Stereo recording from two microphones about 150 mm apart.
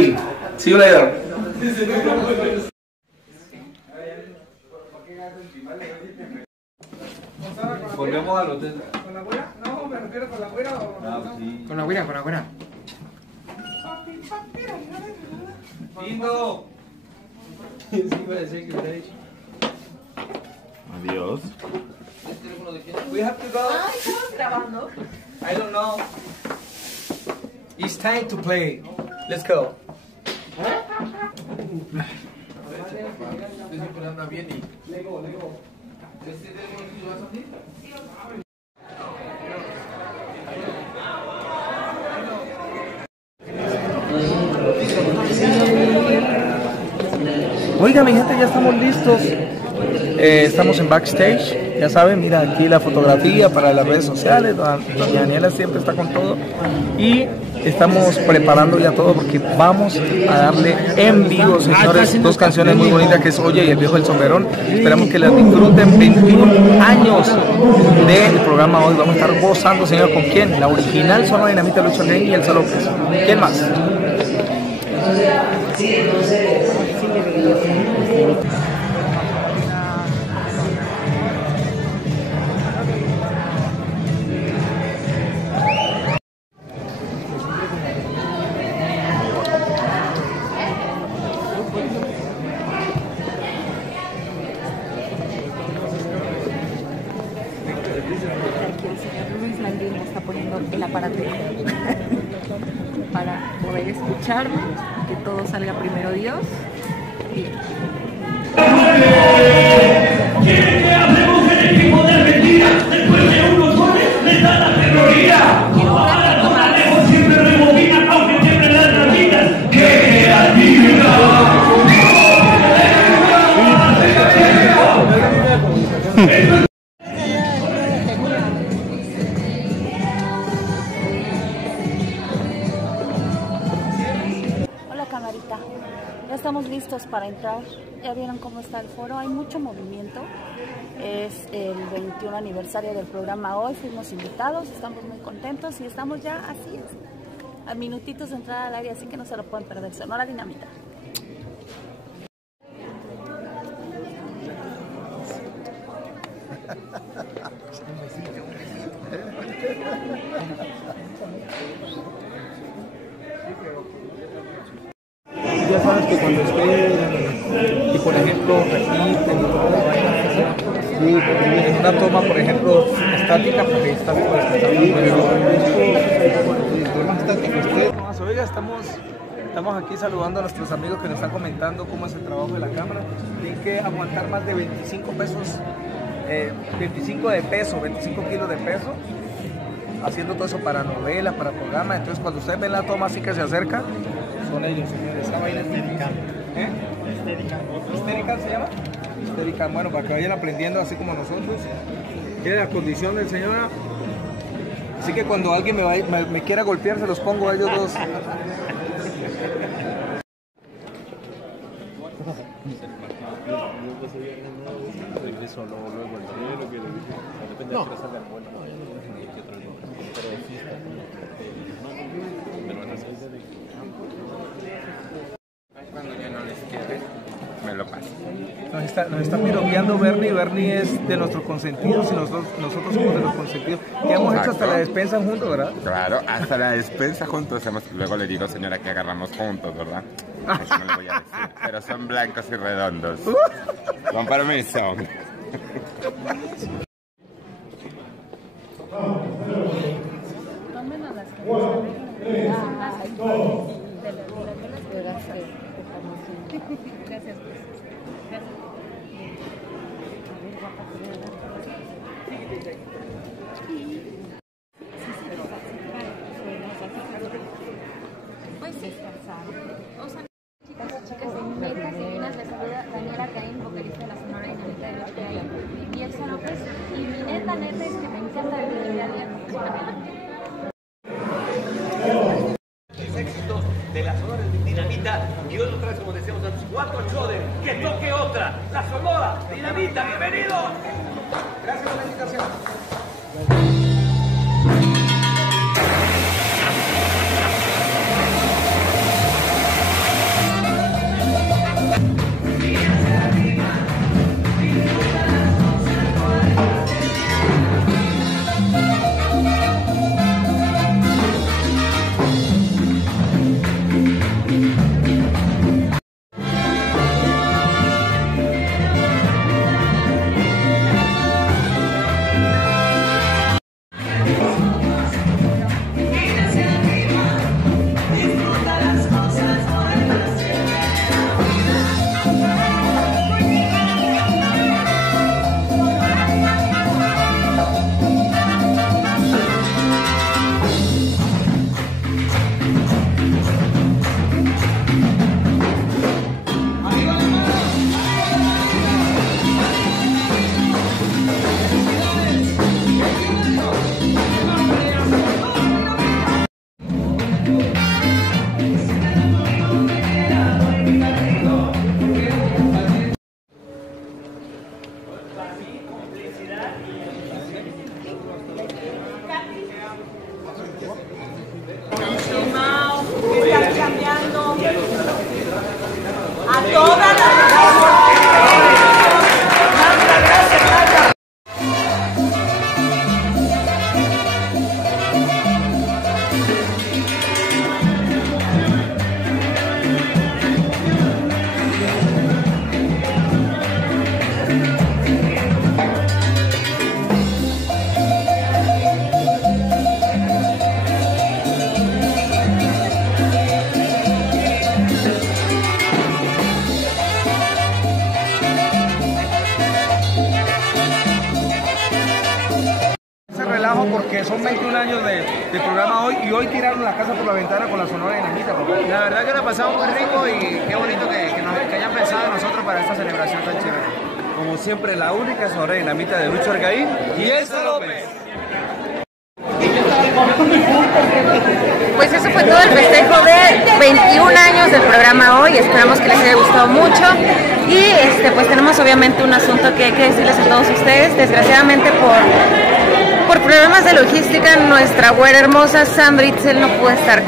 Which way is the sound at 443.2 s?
5° right (ahead or behind).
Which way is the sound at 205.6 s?
60° left (ahead or behind).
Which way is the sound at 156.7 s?
5° right (ahead or behind).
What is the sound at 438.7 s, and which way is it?
Speech, 5° right (ahead or behind).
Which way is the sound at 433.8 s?
Centre (ahead or behind).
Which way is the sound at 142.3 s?
15° left (ahead or behind).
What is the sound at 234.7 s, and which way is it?
A man's voice, 10° right (ahead or behind).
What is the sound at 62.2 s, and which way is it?
A man's voice, 5° left (ahead or behind).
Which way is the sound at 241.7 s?
20° left (ahead or behind).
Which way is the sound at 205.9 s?
35° left (ahead or behind).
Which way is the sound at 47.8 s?
10° left (ahead or behind).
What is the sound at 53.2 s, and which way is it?
A man's voice, 30° left (ahead or behind).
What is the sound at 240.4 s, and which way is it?
Speech, 15° right (ahead or behind).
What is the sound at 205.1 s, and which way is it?
Speech, 50° left (ahead or behind).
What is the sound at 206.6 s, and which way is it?
Speech, 15° left (ahead or behind).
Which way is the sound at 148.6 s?
15° left (ahead or behind).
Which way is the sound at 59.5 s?
5° left (ahead or behind).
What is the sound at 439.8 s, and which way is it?
Speech, 10° left (ahead or behind).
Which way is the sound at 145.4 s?
15° left (ahead or behind).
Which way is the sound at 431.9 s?
Centre (ahead or behind).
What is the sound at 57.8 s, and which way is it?
A man's voice, 15° left (ahead or behind).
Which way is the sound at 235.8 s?
20° left (ahead or behind).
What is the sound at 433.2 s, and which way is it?
Speech, 15° left (ahead or behind).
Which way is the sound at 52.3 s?
20° left (ahead or behind).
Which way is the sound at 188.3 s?
10° left (ahead or behind).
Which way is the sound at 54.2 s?
20° left (ahead or behind).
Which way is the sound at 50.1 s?
5° left (ahead or behind).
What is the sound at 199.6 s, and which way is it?
Speech, 50° left (ahead or behind).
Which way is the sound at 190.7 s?
20° left (ahead or behind).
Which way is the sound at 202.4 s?
75° left (ahead or behind).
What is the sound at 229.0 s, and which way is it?
A man's voice, 5° right (ahead or behind).